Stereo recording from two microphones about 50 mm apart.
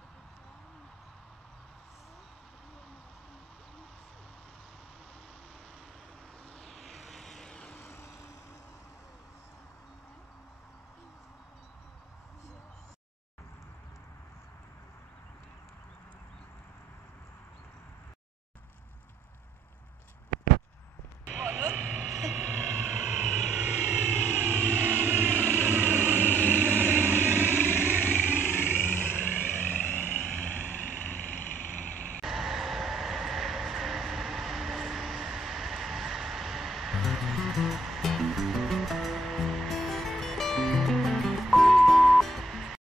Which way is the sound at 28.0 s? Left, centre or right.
Left.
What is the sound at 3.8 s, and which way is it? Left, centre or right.
Vehicle, centre.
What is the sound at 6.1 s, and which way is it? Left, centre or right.
Vehicle, centre.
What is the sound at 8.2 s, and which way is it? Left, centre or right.
Vehicle, left.